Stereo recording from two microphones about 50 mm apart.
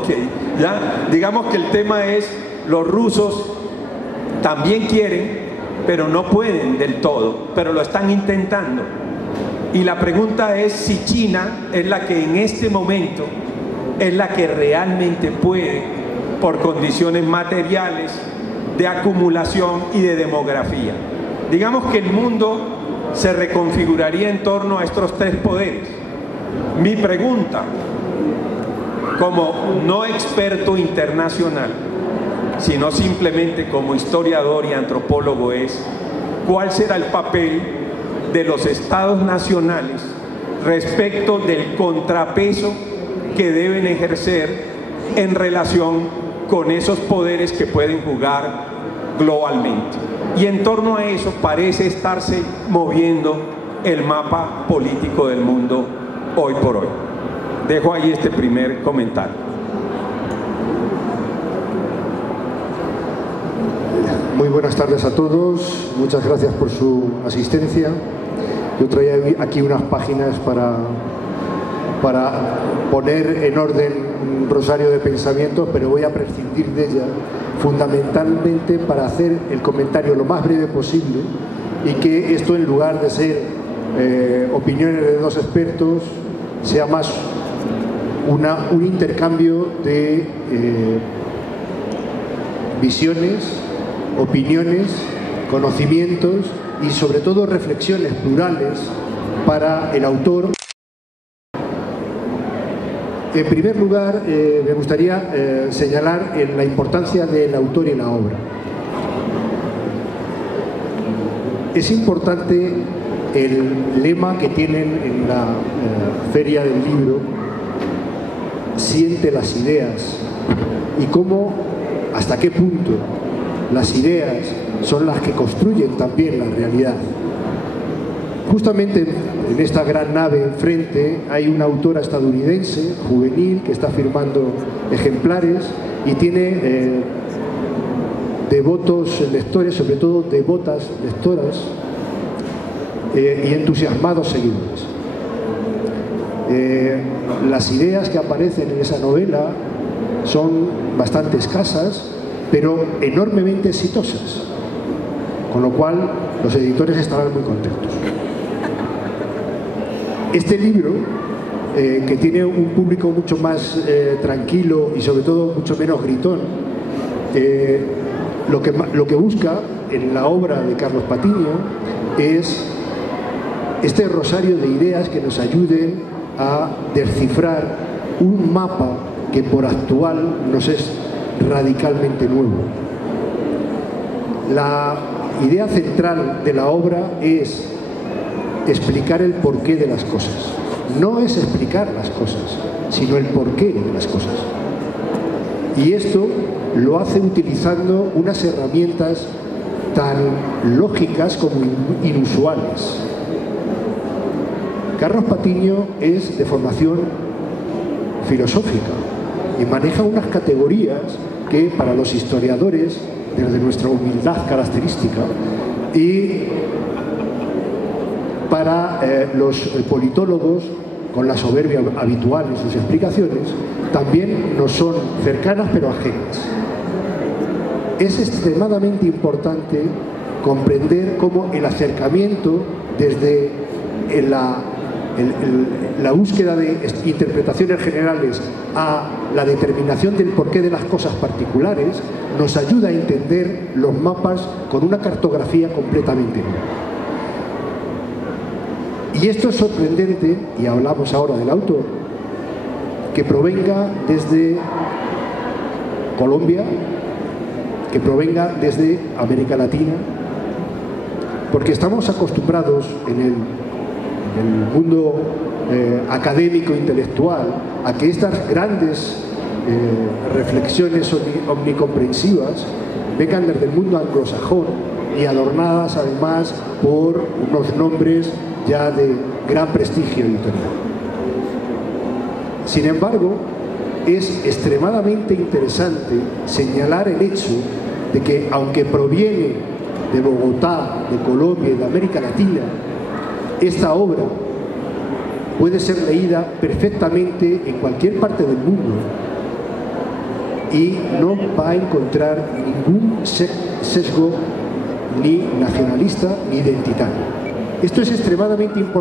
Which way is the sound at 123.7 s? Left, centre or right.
Left.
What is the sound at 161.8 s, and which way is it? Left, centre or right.
A man's voice, left.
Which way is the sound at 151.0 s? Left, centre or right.
Left.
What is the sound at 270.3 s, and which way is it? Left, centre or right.
A man's voice, left.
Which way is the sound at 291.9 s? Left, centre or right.
Left.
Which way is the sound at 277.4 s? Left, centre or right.
Left.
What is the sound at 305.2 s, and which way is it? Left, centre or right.
A man's voice, left.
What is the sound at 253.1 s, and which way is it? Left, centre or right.
A man's voice, left.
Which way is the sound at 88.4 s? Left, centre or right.
Left.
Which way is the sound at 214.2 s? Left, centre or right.
Left.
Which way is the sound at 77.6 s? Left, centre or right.
Left.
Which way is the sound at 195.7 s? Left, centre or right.
Left.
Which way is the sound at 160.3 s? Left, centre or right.
Left.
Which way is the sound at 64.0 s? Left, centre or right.
Left.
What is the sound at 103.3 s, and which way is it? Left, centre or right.
A man's voice, left.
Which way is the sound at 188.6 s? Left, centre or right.
Left.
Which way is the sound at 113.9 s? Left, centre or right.
Left.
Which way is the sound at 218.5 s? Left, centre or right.
Left.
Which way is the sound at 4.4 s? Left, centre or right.
Left.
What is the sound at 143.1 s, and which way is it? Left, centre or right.
A man's voice, left.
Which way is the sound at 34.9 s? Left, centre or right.
Left.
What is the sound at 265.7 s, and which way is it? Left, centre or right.
A man's voice, left.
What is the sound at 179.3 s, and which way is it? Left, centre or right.
A man's voice, left.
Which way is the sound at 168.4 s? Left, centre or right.
Left.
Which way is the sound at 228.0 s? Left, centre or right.
Left.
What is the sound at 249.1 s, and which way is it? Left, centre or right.
A man's voice, left.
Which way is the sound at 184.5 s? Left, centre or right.
Left.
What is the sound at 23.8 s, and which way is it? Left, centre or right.
A man's voice, left.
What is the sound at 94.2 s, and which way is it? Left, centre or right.
A man's voice, left.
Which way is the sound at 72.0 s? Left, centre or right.
Left.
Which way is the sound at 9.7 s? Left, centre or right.
Left.